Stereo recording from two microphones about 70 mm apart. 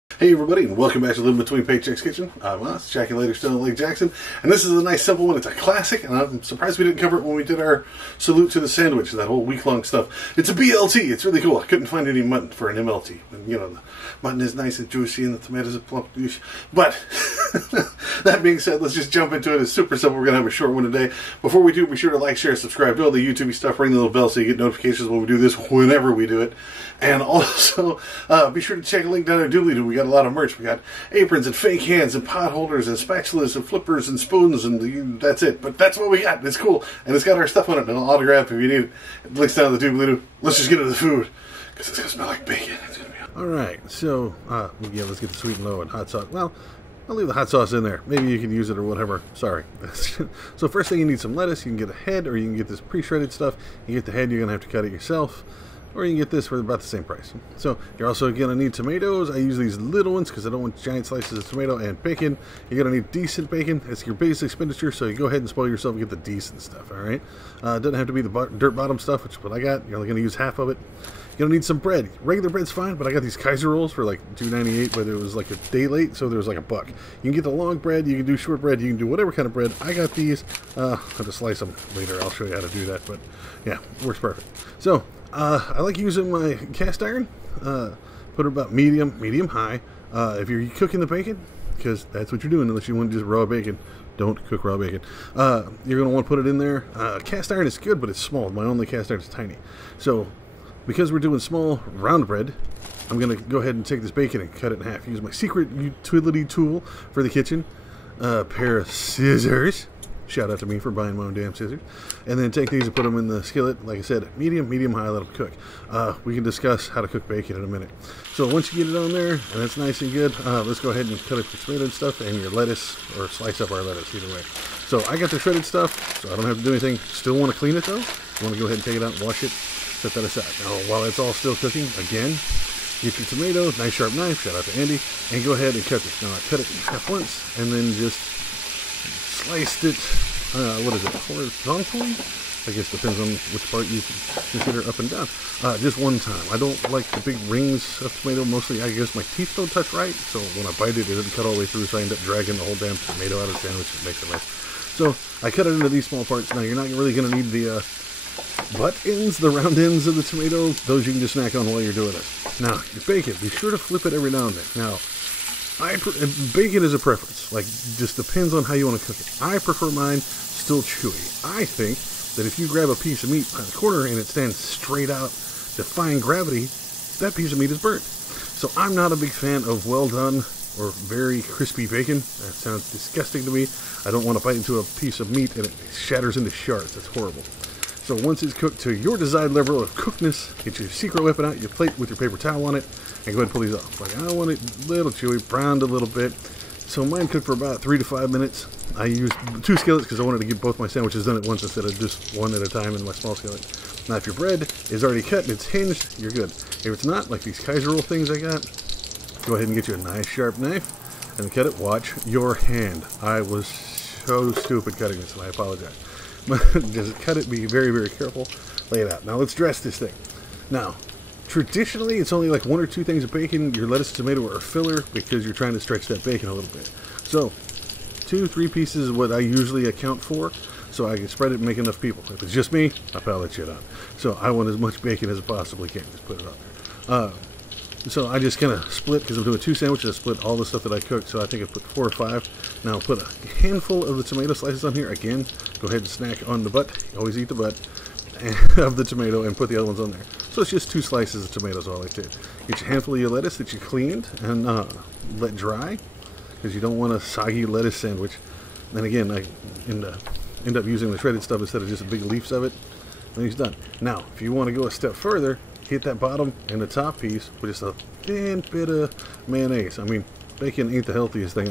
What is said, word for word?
Hey everybody, and welcome back to Living Between Paychecks Kitchen. I'm us, Jackie Laterstone and Lake Jackson, and this is a nice simple one. It's a classic, and I'm surprised we didn't cover it when we did our salute to the sandwich, that whole week-long stuff. It's a B L T. It's really cool. I couldn't find any mutton for an M L T. And, you know, the mutton is nice and juicy, and the tomatoes are plump. But that being said, let's just jump into it. It's super simple. We're going to have a short one today. Before we do, be sure to like, share, subscribe, do all the YouTube stuff, ring the little bell so you get notifications when we do this, whenever we do it. And also, uh, be sure to check a link down our doobly-doo. We got a lot of merch. We got aprons and fake hands and pot holders and spatulas and flippers and spoons, and the, that's it. But that's what we got. It's cool. And it's got our stuff on it and an autograph if you need it. It links down the doobly-doo. Let's just get into the food, because it's going to smell like bacon. It's gonna be Alright, so, uh, yeah, let's get the sweet and low and hot sauce. Well, I'll leave the hot sauce in there. Maybe you can use it or whatever. Sorry. So first thing, you need some lettuce. You can get a head, or you can get this pre-shredded stuff. You get the head, you're going to have to cut it yourself. Or you can get this for about the same price. So you're also going to need tomatoes. I use these little ones because I don't want giant slices of tomato, and bacon. You're going to need decent bacon. It's your base expenditure, so you go ahead and spoil yourself and get the decent stuff, all right? Uh, it doesn't have to be the dirt bottom stuff, which is what I got. You're only going to use half of it. You're going to need some bread. Regular bread's fine, but I got these Kaiser rolls for like two ninety-eight, but it was like a day late, so there was like a buck. You can get the long bread, you can do short bread, you can do whatever kind of bread. I got these. Uh, I'll have to slice them later. I'll show you how to do that, but yeah, works perfect. So, Uh, I like using my cast iron. Uh, put it about medium, medium high. Uh, if you're cooking the bacon, because that's what you're doing, unless you want to just raw bacon, don't cook raw bacon. Uh, you're going to want to put it in there. Uh, cast iron is good, but it's small. My only cast iron is tiny. So, because we're doing small round bread, I'm going to go ahead and take this bacon and cut it in half. Use my secret utility tool for the kitchen. A pair of scissors. Shout out to me for buying my own damn scissors. And then take these and put them in the skillet. Like I said, medium, medium high, let them cook. Uh, we can discuss how to cook bacon in a minute. So once you get it on there, and it's nice and good, uh, let's go ahead and cut up your tomato and stuff, and your lettuce, or slice up our lettuce, either way. So I got the shredded stuff, so I don't have to do anything. Still want to clean it though. I want to go ahead and take it out and wash it. Set that aside. Now, while it's all still cooking, again, get your tomato, nice sharp knife, shout out to Andy, and go ahead and cut this. Now I cut it in half once, and then just sliced it. Uh, what is it, horizontally? I guess depends on which part you consider up and down. Uh, just one time. I don't like the big rings of tomato. Mostly, I guess my teeth don't touch right, so when I bite it, it doesn't cut all the way through, so I end up dragging the whole damn tomato out of the sandwich. It makes a mess. So I cut it into these small parts. Now you're not really going to need the uh, butt ends, the round ends of the tomato. Those you can just snack on while you're doing this. Now, your bacon, be sure to flip it every now and then. Now, I bacon is a preference. Like, just depends on how you want to cook it. I prefer mine still chewy. I think that if you grab a piece of meat by the corner and it stands straight out, defying gravity, that piece of meat is burnt. So I'm not a big fan of well done or very crispy bacon. That sounds disgusting to me. I don't want to bite into a piece of meat and it shatters into shards. That's horrible. So once it's cooked to your desired level of cookedness, get your secret weapon out, your plate with your paper towel on it, and go ahead and pull these off. Like, I want it a little chewy, browned a little bit. So mine cooked for about three to five minutes. I used two skillets because I wanted to get both my sandwiches done at once instead of just one at a time in my small skillet. Now, if your bread is already cut and it's hinged, you're good. If it's not, like these Kaiser roll things I got, go ahead and get you a nice sharp knife and cut it. Watch your hand. I was so stupid cutting this, and I apologize. Just cut it, be very, very careful. Lay it out. Now, let's dress this thing. Now, traditionally, it's only like one or two things of bacon. Your lettuce and tomato are a filler because you're trying to stretch that bacon a little bit. So, two, three pieces is what I usually account for, so I can spread it and make enough people. If it's just me, I pile that shit on. So I want as much bacon as I possibly can. Just put it on there. Uh, so I just kind of split, because I'm doing two sandwiches, I split all the stuff that I cooked, so I think I put four or five. Now I'll put a handful of the tomato slices on here. Again, go ahead and snack on the butt. You always eat the butt of the tomato and put the other ones on there. So it's just two slices of tomatoes all I did. Get your handful of your lettuce that you cleaned and uh, let dry, because you don't want a soggy lettuce sandwich. And again, I end up, end up using the shredded stuff instead of just big leaves of it. And it's done. Now, if you want to go a step further, hit that bottom and the top piece with just a thin bit of mayonnaise. I mean, bacon ain't the healthiest thing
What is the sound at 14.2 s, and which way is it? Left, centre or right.
Speech, centre.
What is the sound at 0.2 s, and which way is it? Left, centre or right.
Speech, right.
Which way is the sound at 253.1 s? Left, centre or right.
Centre.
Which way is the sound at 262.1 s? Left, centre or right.
Left.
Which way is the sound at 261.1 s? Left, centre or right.
Centre.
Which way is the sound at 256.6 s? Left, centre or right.
Centre.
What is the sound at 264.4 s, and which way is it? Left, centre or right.
Speech, centre.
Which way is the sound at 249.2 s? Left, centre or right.
Centre.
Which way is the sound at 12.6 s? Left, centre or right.
Centre.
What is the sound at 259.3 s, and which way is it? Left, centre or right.
Speech, left.